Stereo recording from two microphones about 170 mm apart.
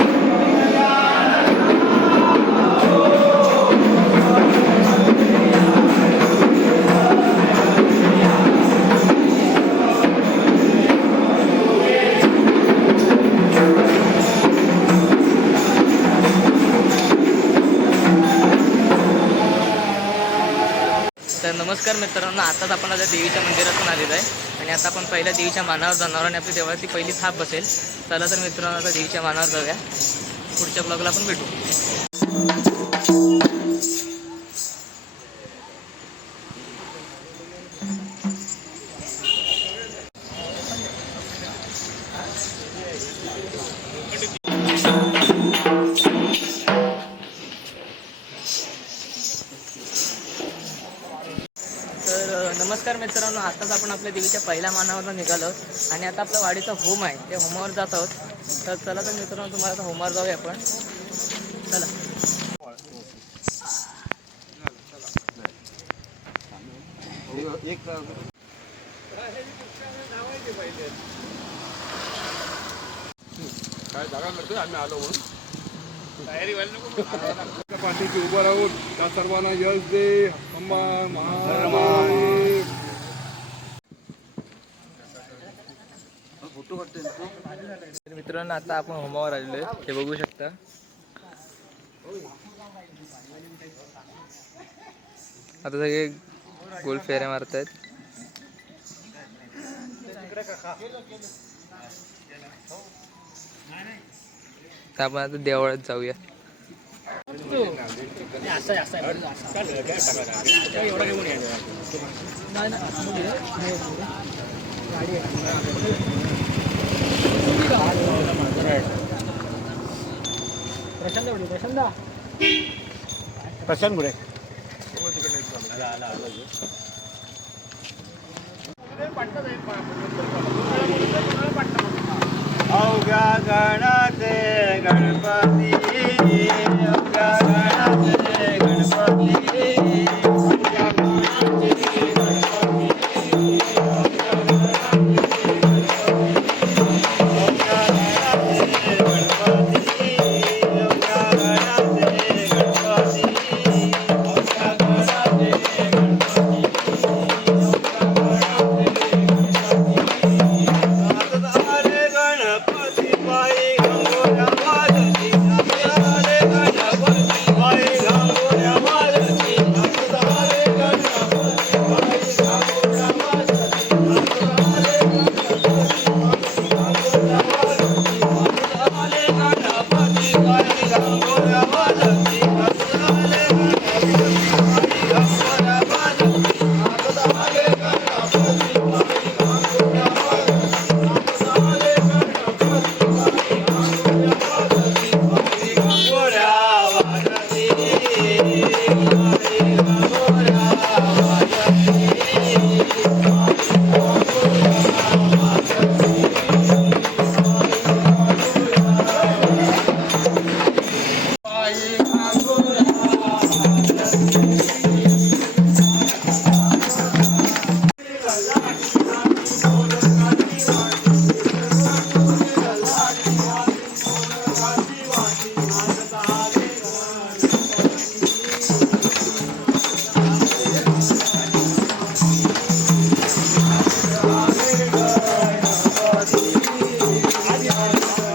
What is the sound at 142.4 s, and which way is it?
Music, 20° left (ahead or behind).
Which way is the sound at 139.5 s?
20° left (ahead or behind).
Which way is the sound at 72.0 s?
Centre (ahead or behind).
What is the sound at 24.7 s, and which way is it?
Speech, 5° right (ahead or behind).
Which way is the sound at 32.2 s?
10° left (ahead or behind).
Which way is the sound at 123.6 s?
20° left (ahead or behind).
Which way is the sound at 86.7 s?
15° left (ahead or behind).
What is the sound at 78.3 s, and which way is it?
Speech, 50° right (ahead or behind).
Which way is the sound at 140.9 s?
25° right (ahead or behind).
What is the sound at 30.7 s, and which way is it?
Speech, 5° right (ahead or behind).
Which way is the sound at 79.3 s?
60° right (ahead or behind).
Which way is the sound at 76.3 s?
5° right (ahead or behind).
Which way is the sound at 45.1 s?
Centre (ahead or behind).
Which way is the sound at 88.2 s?
5° left (ahead or behind).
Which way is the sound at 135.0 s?
5° left (ahead or behind).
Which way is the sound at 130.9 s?
45° right (ahead or behind).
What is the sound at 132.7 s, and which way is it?
Vehicle, centre (ahead or behind).